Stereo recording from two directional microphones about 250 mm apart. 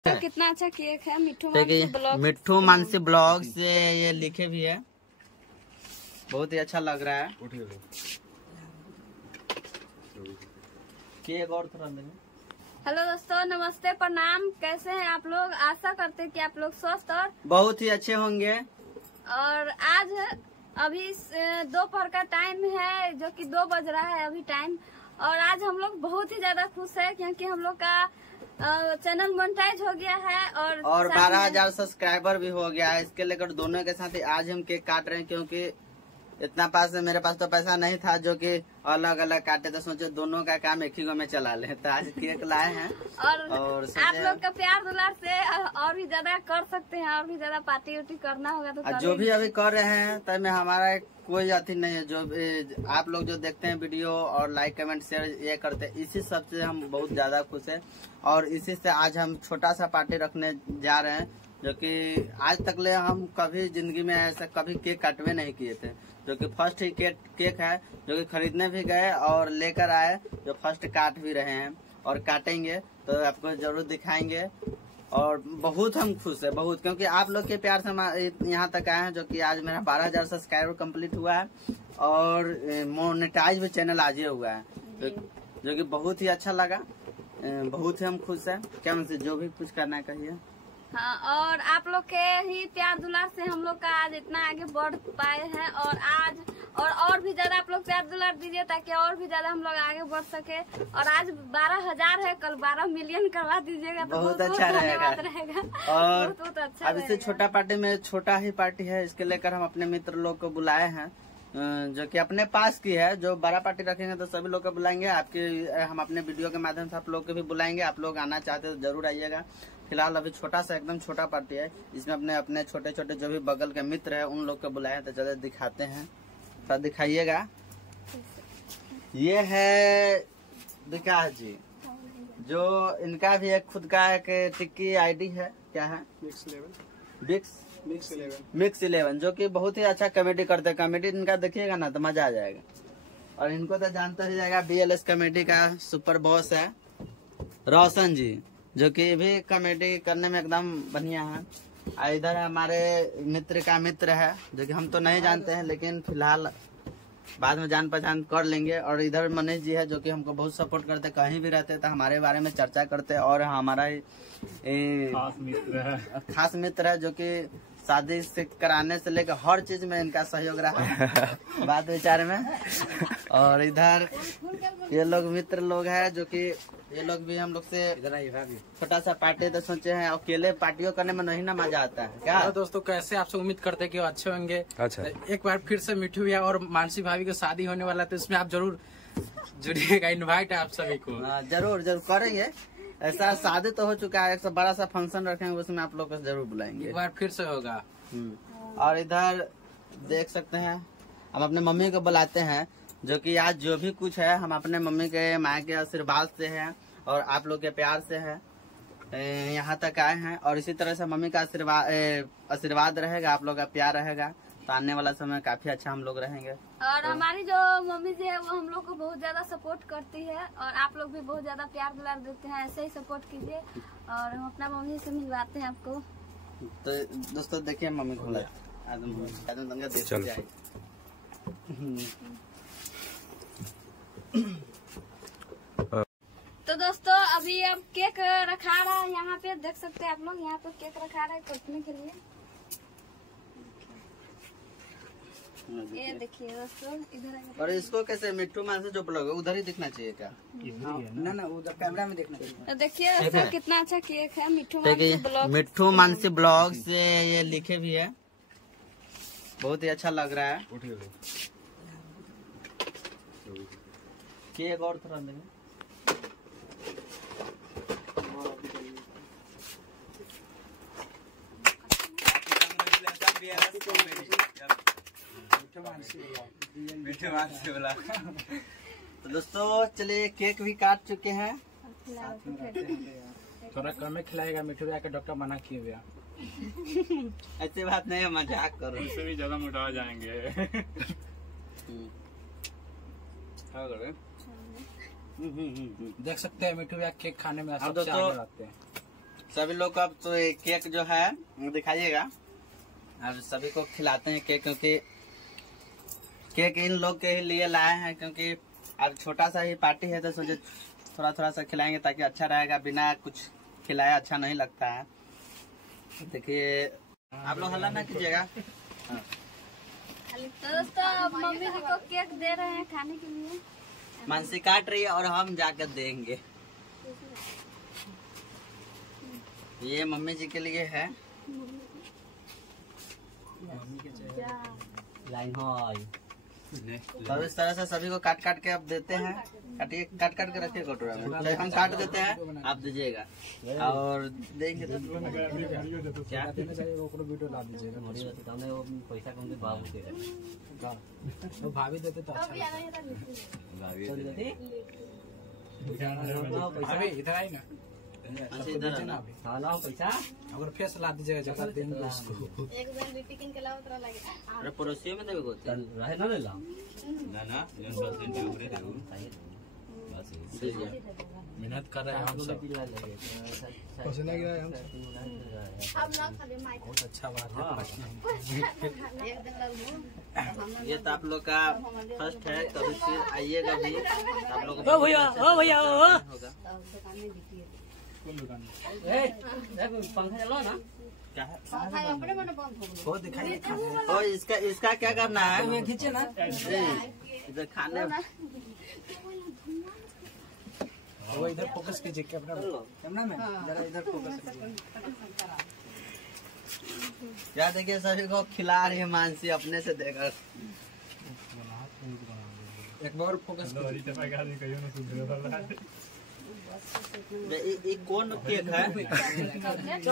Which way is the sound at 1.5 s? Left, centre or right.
Centre.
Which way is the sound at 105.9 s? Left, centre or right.
Centre.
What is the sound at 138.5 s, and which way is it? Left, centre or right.
Speech, centre.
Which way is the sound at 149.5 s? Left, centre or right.
Left.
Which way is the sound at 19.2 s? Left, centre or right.
Centre.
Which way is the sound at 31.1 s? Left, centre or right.
Centre.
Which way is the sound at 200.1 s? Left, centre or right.
Centre.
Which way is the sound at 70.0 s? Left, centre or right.
Centre.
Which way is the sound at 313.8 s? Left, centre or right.
Centre.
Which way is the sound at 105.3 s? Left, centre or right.
Centre.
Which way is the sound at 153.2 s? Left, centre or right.
Right.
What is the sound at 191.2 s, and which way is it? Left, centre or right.
Speech, centre.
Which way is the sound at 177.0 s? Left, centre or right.
Left.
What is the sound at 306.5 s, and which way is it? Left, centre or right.
Speech, centre.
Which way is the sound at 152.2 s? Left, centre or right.
Centre.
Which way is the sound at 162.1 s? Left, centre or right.
Right.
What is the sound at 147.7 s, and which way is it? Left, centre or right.
A man's voice, left.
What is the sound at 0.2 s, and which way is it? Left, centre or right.
Speech, left.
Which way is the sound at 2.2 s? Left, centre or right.
Centre.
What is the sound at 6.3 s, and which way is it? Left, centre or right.
Speech, centre.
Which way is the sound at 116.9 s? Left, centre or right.
Centre.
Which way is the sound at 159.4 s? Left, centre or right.
Centre.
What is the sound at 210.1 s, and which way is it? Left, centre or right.
A man's voice, centre.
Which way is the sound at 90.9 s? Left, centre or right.
Centre.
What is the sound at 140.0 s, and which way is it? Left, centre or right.
Speech, centre.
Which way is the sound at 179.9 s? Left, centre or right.
Centre.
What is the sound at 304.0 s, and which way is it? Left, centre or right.
Speech, centre.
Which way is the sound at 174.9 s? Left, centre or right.
Centre.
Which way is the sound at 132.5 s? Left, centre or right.
Centre.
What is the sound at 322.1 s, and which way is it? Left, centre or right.
Speech, centre.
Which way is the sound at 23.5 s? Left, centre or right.
Centre.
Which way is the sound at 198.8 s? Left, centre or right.
Centre.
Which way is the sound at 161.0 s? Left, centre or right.
Right.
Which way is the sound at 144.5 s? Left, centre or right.
Centre.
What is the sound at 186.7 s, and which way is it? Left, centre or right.
A man's voice, centre.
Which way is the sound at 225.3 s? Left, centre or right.
Centre.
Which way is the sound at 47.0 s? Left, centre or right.
Centre.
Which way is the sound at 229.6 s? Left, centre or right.
Centre.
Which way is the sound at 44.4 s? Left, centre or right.
Centre.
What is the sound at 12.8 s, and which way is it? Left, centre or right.
Speech, centre.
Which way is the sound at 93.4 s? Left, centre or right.
Centre.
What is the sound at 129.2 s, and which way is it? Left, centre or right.
Speech, centre.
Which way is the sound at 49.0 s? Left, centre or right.
Centre.